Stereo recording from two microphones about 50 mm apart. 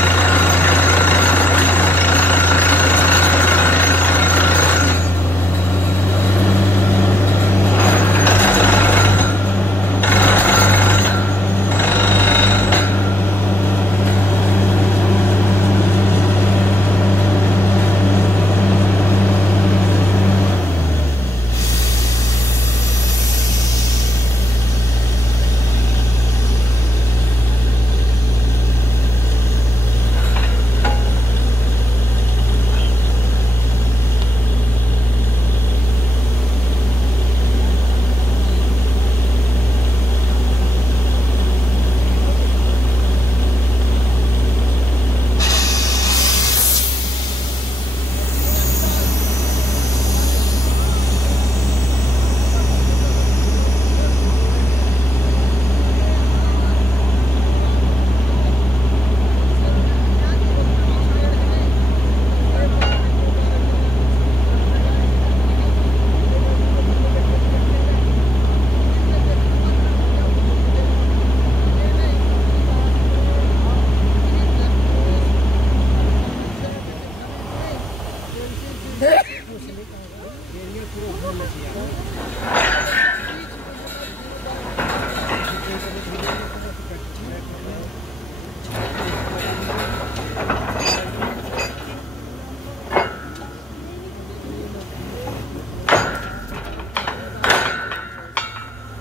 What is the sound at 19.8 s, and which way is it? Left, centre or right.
Vehicle, left.